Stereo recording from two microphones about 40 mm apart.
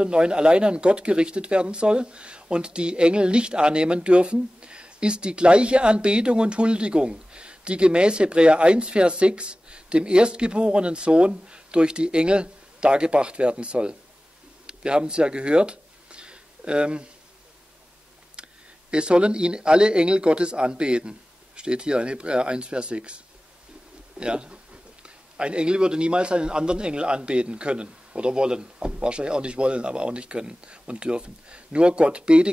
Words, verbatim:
neun allein an Gott gerichtet werden soll und die Engel nicht annehmen dürfen, ist die gleiche Anbetung und Huldigung, die gemäß Hebräer eins, Vers sechs dem erstgeborenen Sohn durch die Engel dargebracht werden soll. Wir haben es ja gehört, ähm, es sollen ihn alle Engel Gottes anbeten. Steht hier in Hebräer eins, Vers sechs. Ja. Ein Engel würde niemals einen anderen Engel anbeten können oder wollen. Wahrscheinlich auch nicht wollen, aber auch nicht können und dürfen. Nur Gott bete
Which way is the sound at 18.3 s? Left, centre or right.
Right.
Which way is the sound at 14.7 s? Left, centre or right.
Right.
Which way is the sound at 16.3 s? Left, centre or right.
Right.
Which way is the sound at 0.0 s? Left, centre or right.
Right.